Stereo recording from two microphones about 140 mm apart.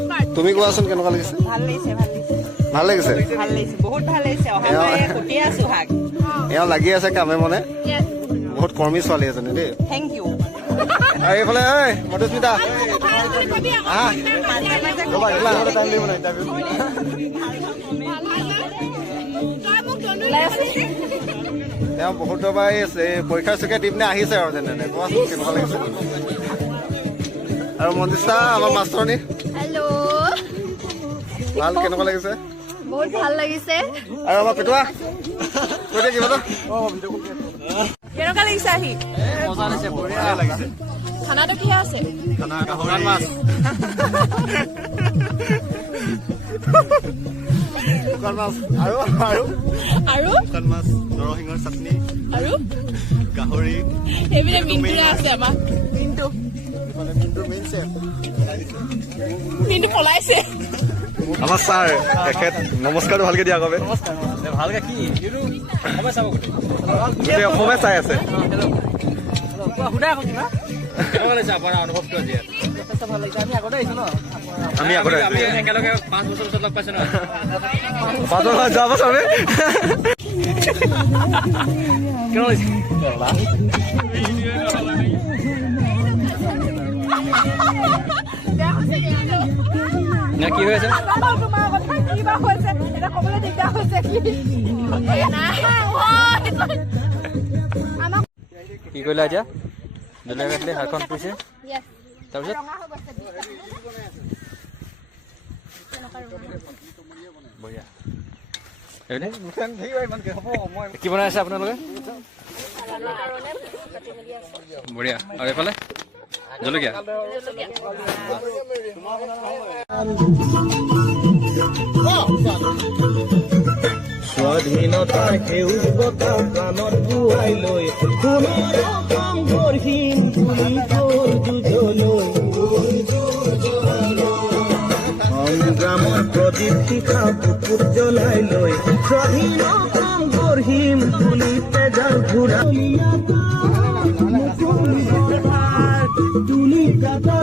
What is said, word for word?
তুমি কোৱাচোন কেনেকুৱা লাগিছে? ভাল লাগিছে, ভাল লাগিছে, ভাল লাগিছে, ভাল লাগিছে, বহুত ভাল লাগিছে। অহাবাৰে কুটি আছো শাক। এওঁ লাগি আছে কামে মনে, বহুত কৰ্মী ছোৱালী এজনী দেই। Thank U. আৰু এইফালে মধুস্মিতা তেওঁ বহুত বাৰ পৰীক্ষা চৰীক্ষা দি পিনে আহিছে আৰু যেনে তেনে। কোৱাচোন কেনেকুৱা লাগিছে? আৰু মঞ্জিতা আমাৰ মাষ্টৰণী, হেল্ল', ভাল, কেনেকুৱা লাগিছে? বহুত ভাল লাগিছে। আৰু আমাৰ পেটুৱা কৈ দিয়া কিবা কেনেকুৱা লাগিছে আহি? মজা লাগিছে, বঢ়িয়া লাগিছে। খানাটো কি আছে? খানা গাহৰি মাছ। শুকান মাছ আৰু আৰু আৰু শুকান মাছ, নৰসিংহৰ চাটনি আৰু গাহৰি। এইপিনে মিণ্টুৰে আছে আমাৰ মিণ্টু। Mintu main chef. মিণ্টু পলাইছে। আমাৰ ছাৰ তেখেত নমস্কাৰটো ভালকে দিয়া কবে। নমস্কাৰ ভালকে কি অসমে চাব গোটেই অসমে চাই আছে। আমি আগতে একেলগে পাঁচ বছৰ পিছত লগ পাইছো ন। পাঁচ বছৰ যোৱা বছৰ কি হৈ আছে? তোমাৰ কথা কিবা হৈছে এটা কবলৈ দিগদাৰ হৈছে কি কৰিলা এতিয়া? জুলাই কাটিলে হাতখন পুৰিছে, তাৰপিছত বঢ়িয়া। কি বনাই আছে আপোনালোকে? বঢ়িয়া। আৰু এইফালে জলকীয়া। স্বাধীনতাৰ সেউজ বতাহ কাণত বুৱাই লৈ গঢ়িম তুলি তোৰ যুঁজলৈ সংগ্ৰামৰ প্ৰদীপ শিখা বুকুত জ্বলাই লৈ স্বাধীনতাম গঢ়িম তুলি তেজাৰ ঘূৰা তুলি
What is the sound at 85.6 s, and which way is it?
Music, 90° left.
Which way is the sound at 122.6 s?
45° right (ahead or behind).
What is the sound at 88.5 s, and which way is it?
Music, 15° right (ahead or behind).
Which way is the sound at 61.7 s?
5° left (ahead or behind).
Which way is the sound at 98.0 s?
30° right (ahead or behind).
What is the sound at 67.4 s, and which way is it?
Speech, 5° right (ahead or behind).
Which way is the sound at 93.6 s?
20° right (ahead or behind).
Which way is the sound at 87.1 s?
30° right (ahead or behind).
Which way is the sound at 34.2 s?
15° right (ahead or behind).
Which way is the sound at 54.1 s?
50° right (ahead or behind).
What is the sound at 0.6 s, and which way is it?
Speech, 25° right (ahead or behind).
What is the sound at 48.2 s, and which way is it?
Speech, 5° left (ahead or behind).